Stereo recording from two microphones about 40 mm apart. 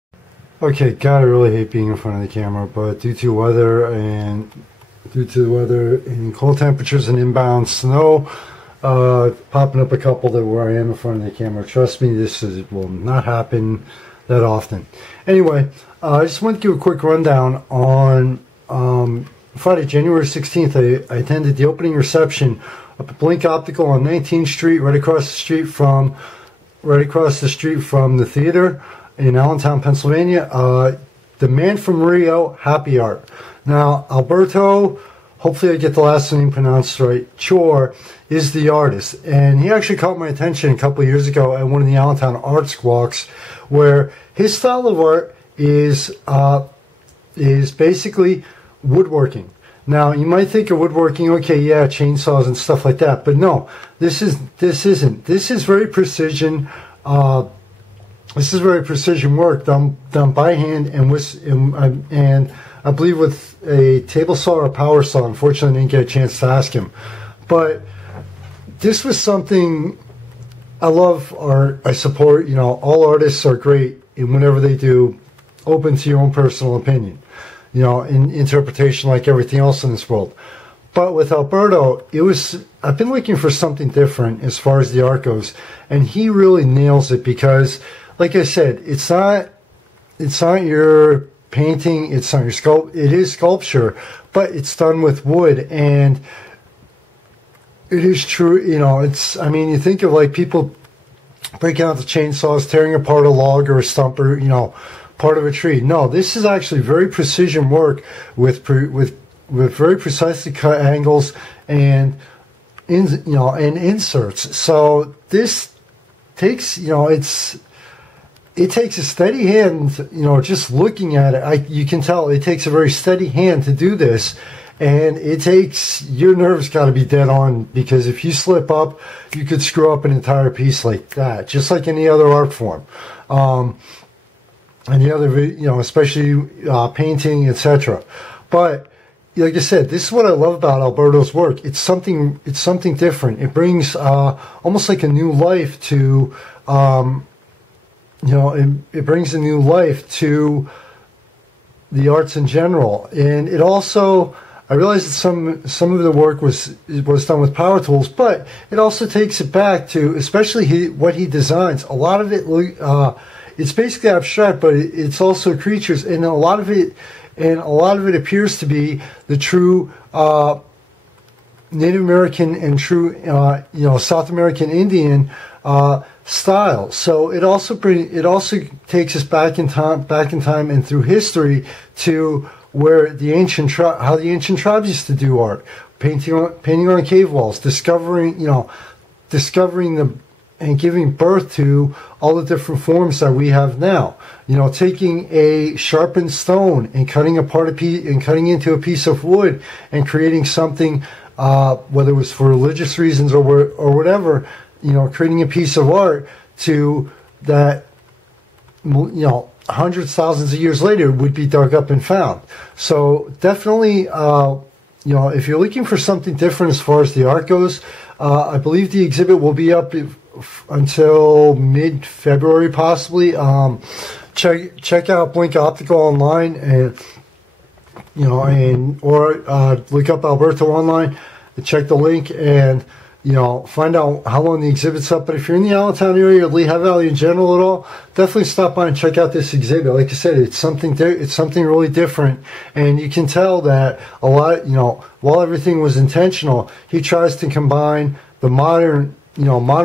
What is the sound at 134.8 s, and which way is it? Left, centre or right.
Speech, right.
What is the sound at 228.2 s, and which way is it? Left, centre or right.
Speech, centre.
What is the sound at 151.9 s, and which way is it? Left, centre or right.
Speech, right.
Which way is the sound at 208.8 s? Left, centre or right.
Right.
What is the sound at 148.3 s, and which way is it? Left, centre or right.
Speech, right.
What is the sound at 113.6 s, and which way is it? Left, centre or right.
Speech, centre.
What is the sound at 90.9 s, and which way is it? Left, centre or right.
Speech, centre.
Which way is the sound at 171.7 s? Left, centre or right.
Centre.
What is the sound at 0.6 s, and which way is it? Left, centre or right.
Speech, right.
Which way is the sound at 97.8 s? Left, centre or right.
Right.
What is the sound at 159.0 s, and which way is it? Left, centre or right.
Speech, centre.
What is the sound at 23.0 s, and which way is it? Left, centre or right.
Speech, centre.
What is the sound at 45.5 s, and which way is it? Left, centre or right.
Speech, centre.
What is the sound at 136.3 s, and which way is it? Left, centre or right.
Speech, right.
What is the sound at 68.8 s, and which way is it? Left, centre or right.
Speech, right.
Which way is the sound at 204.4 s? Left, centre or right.
Centre.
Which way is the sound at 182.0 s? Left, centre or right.
Right.